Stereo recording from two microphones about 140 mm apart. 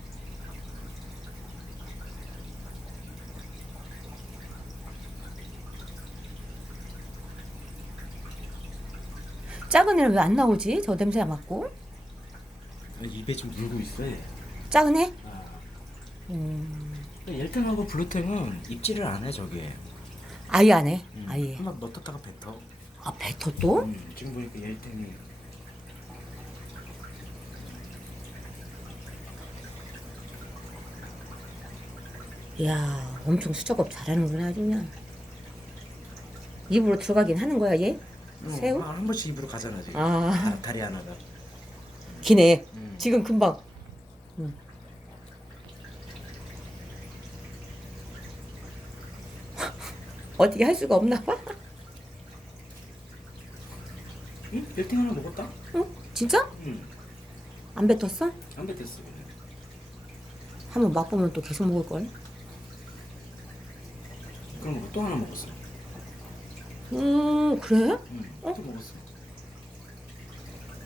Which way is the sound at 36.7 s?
5° right (ahead or behind).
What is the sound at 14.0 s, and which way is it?
Speech, 90° left.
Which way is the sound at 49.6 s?
5° right (ahead or behind).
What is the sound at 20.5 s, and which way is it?
A woman's voice, centre (ahead or behind).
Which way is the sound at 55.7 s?
Centre (ahead or behind).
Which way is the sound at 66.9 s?
Centre (ahead or behind).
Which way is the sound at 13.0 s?
30° left (ahead or behind).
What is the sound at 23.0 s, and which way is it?
A woman's voice, centre (ahead or behind).